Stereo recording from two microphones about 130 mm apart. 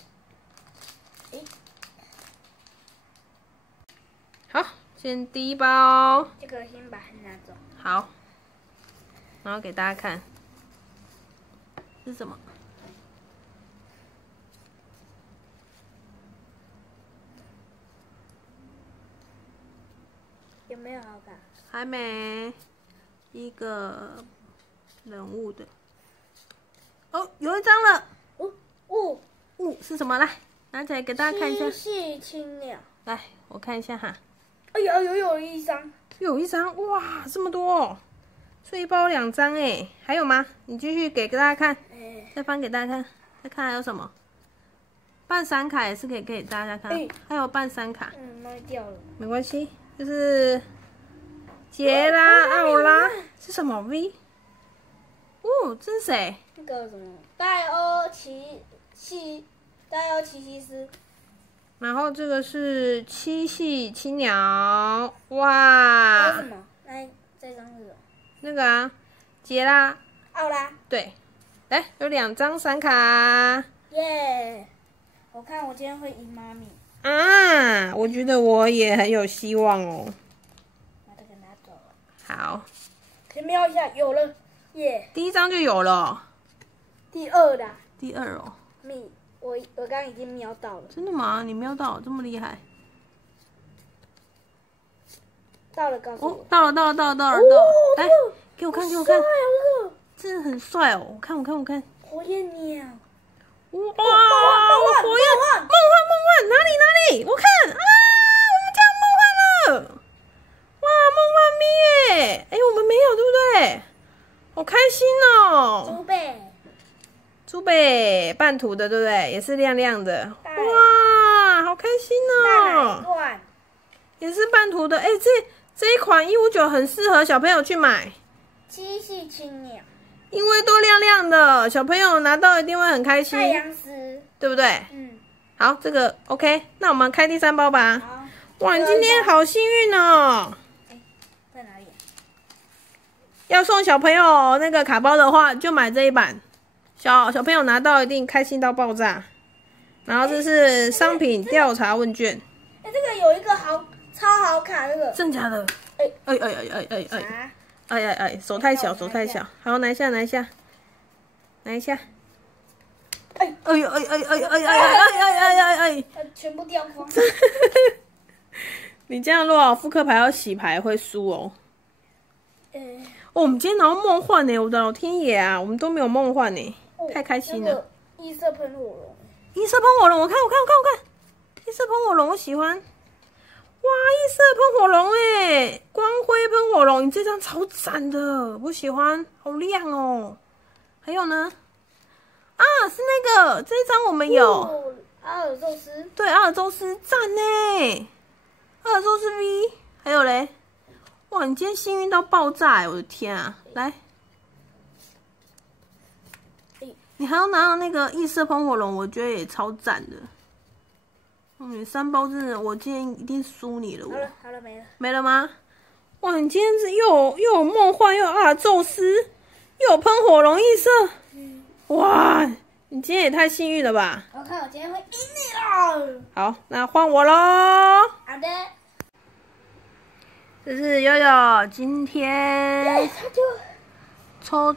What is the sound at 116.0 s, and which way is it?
A child's voice, centre (ahead or behind).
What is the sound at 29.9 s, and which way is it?
Speech, 20° right (ahead or behind).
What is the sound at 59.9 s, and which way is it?
Child singing, 50° left (ahead or behind).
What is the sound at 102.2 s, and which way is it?
A child's voice, 25° left (ahead or behind).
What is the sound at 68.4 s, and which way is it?
Speech, 20° right (ahead or behind).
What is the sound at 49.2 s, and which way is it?
Speech, 15° right (ahead or behind).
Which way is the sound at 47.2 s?
15° right (ahead or behind).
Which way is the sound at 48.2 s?
Centre (ahead or behind).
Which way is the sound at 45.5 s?
10° right (ahead or behind).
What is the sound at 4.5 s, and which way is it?
A woman's voice, 5° right (ahead or behind).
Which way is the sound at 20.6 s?
15° left (ahead or behind).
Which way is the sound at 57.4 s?
45° left (ahead or behind).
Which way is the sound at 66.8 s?
20° left (ahead or behind).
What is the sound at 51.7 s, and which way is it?
Speech, 15° right (ahead or behind).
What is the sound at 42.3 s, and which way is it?
A woman's voice, 10° right (ahead or behind).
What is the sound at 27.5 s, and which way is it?
A woman's voice, 20° right (ahead or behind).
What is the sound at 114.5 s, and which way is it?
A woman's voice, 15° right (ahead or behind).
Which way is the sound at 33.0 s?
15° right (ahead or behind).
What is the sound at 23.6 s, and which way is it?
A woman's voice, 20° right (ahead or behind).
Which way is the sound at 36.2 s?
20° right (ahead or behind).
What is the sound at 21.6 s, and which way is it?
A woman's voice, 15° right (ahead or behind).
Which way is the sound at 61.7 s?
15° right (ahead or behind).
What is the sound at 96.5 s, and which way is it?
A woman's voice, 15° right (ahead or behind).